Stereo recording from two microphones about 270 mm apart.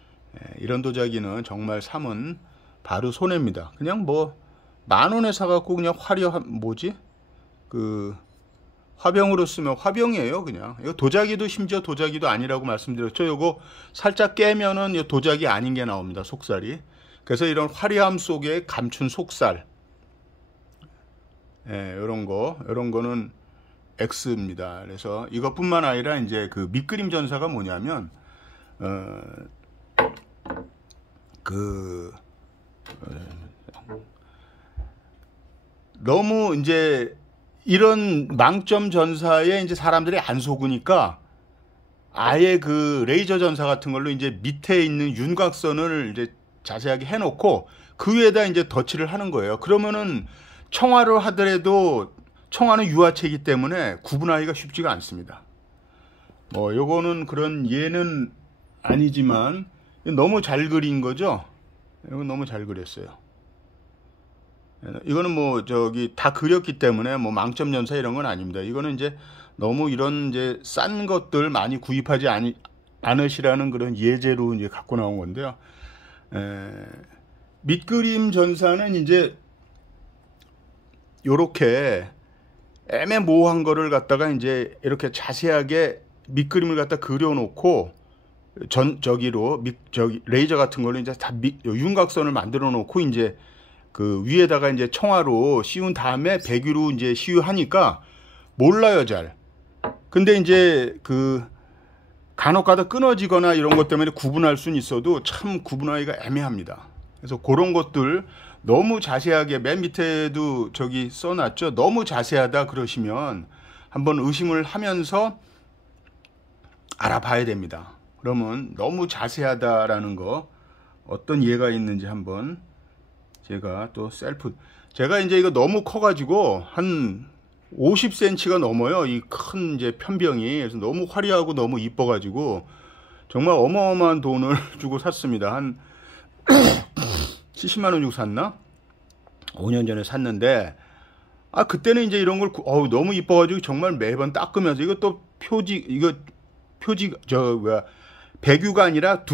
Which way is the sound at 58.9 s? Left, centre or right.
Right.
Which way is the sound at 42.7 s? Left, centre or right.
Centre.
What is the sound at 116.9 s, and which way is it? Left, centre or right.
Speech, centre.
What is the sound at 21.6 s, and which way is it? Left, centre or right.
Speech, centre.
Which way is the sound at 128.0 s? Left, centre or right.
Centre.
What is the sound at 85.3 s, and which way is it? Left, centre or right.
Speech, centre.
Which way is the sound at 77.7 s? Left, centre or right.
Centre.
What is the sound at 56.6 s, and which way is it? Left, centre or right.
A man's voice, centre.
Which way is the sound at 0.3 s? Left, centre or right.
Centre.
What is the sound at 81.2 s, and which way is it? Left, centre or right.
Speech, centre.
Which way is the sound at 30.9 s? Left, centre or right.
Centre.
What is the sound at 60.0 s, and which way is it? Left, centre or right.
A man's voice, centre.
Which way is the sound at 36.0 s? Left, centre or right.
Centre.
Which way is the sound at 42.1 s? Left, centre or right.
Centre.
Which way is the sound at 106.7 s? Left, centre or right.
Centre.